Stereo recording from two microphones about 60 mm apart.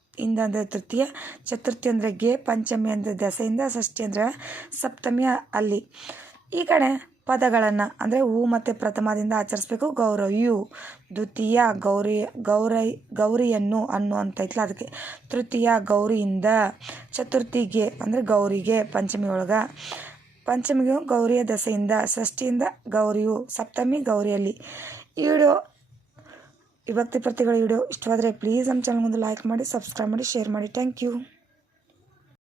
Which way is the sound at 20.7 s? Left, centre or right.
Centre.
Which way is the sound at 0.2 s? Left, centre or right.
Right.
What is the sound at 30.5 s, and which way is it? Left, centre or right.
Speech, right.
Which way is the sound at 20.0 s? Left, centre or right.
Right.